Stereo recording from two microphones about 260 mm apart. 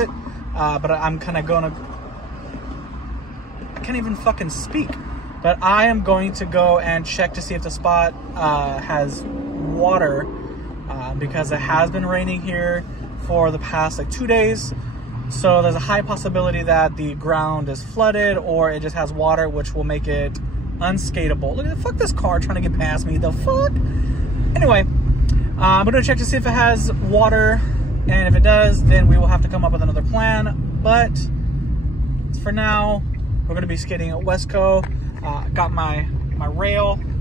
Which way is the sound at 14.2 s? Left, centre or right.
Centre.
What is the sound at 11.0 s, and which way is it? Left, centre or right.
Speech, centre.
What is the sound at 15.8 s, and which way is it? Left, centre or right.
Speech, centre.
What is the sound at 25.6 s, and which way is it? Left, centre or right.
Speech, centre.